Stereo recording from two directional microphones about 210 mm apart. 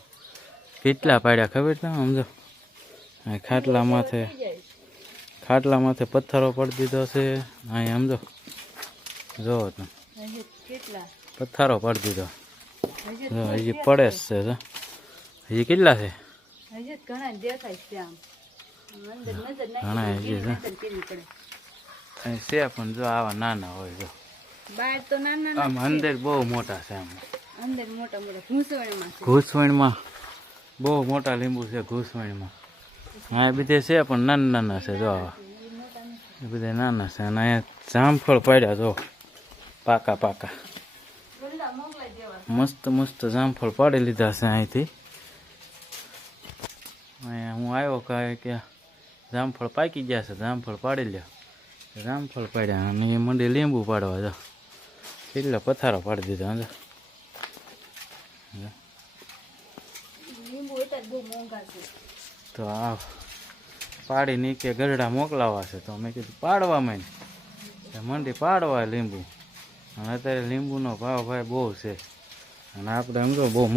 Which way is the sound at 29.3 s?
10° right (ahead or behind).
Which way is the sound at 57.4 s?
20° left (ahead or behind).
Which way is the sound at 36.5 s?
5° left (ahead or behind).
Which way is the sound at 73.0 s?
30° right (ahead or behind).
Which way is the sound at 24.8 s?
45° right (ahead or behind).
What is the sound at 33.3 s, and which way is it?
Speech, 25° right (ahead or behind).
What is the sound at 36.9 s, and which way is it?
Speech, 15° left (ahead or behind).